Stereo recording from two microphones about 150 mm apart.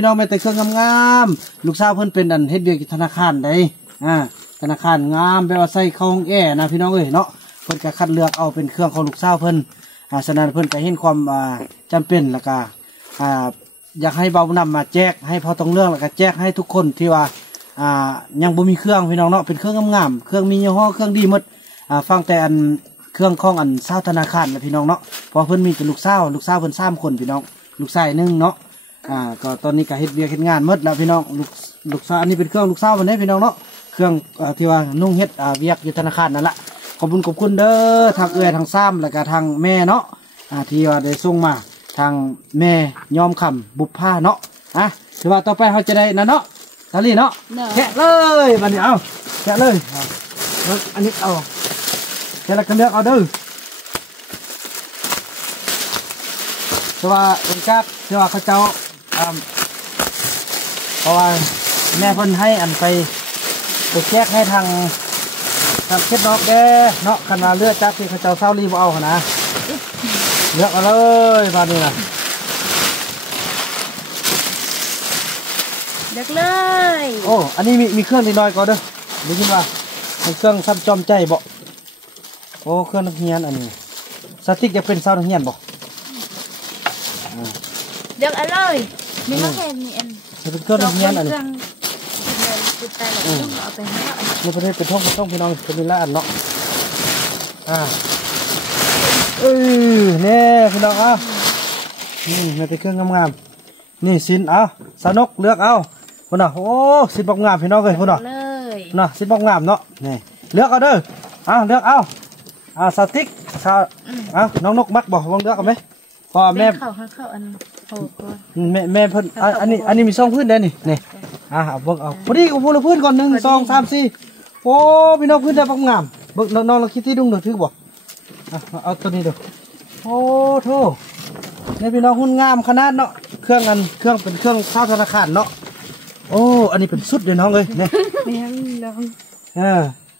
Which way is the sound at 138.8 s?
15° left (ahead or behind).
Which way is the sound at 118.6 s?
30° left (ahead or behind).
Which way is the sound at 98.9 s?
10° left (ahead or behind).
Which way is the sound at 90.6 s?
25° left (ahead or behind).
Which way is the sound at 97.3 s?
30° left (ahead or behind).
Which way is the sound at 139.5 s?
25° left (ahead or behind).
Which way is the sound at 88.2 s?
5° left (ahead or behind).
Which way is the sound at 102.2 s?
55° left (ahead or behind).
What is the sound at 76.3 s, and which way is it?
Speech, 10° left (ahead or behind).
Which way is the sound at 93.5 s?
30° left (ahead or behind).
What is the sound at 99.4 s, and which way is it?
Speech, 20° left (ahead or behind).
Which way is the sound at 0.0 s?
30° left (ahead or behind).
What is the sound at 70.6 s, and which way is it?
Speech, 30° left (ahead or behind).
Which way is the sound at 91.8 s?
30° left (ahead or behind).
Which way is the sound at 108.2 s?
5° left (ahead or behind).